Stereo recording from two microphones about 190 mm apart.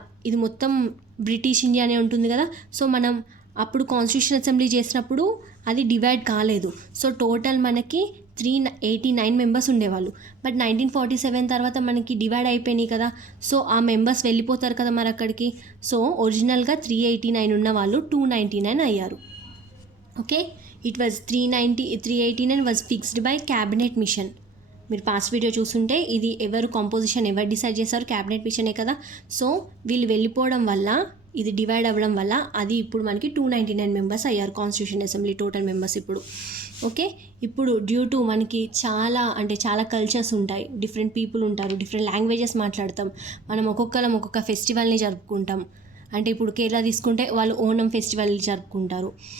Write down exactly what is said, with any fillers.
ఇది మొత్తం బ్రిటిష్ ఇండియానే ఉంటుంది కదా. సో మనం అప్పుడు కాన్స్టిట్యూషన్ అసెంబ్లీ చేసినప్పుడు అది డివైడ్ కాలేదు. సో టోటల్ మనకి త్రీ ఎయిటీ నైన్ మెంబర్స్ ఉండేవాళ్ళు. బట్ నైన్టీన్ ఫార్టీ సెవెన్ తర్వాత మనకి డివైడ్ అయిపోయినాయి కదా. సో ఆ మెంబర్స్ వెళ్ళిపోతారు కదా మరి అక్కడికి. సో ఒరిజినల్గా త్రీ ఎయిటీ నైన్ ఉన్న వాళ్ళు టూ నైంటీ నైన్ అయ్యారు. Okay, it was three ninety three eighty nine was fixed by cabinet machine. మీరు పాస్ట్ వీడియో చూస్తుంటే ఇది ఎవరు కాంపోజిషన్ ఎవరు డిసైడ్ చేశారు, క్యాబినెట్ మిషనే కదా. సో వీళ్ళు వెళ్ళిపోవడం వల్ల ఇది డివైడ్ అవ్వడం వల్ల అది ఇప్పుడు మనకి టూ నైంటీ నైన్ మెంబర్స్ అయ్యారు కాన్స్టిట్యూషన్ అసెంబ్లీ టోటల్ మెంబర్స్ ఇప్పుడు. ఓకే, ఇప్పుడు డ్యూ టు మనకి చాలా అంటే చాలా కల్చర్స్ ఉంటాయి, డిఫరెంట్ పీపుల్ ఉంటారు, డిఫరెంట్ లాంగ్వేజెస్ మాట్లాడతాం, మనం ఒక్కొక్కరం ఒక్కొక్క ఫెస్టివల్ని జరుపుకుంటాం. అంటే ఇప్పుడు కేరళ తీసుకుంటే వాళ్ళు ఓనం ఫెస్టివల్ జరుపుకుంటారు.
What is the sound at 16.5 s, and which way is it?
A woman's voice, 45° right (ahead or behind).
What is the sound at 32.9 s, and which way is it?
A woman's voice, 50° right (ahead or behind).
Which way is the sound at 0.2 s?
45° right (ahead or behind).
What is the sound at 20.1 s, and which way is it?
A woman's voice, 55° right (ahead or behind).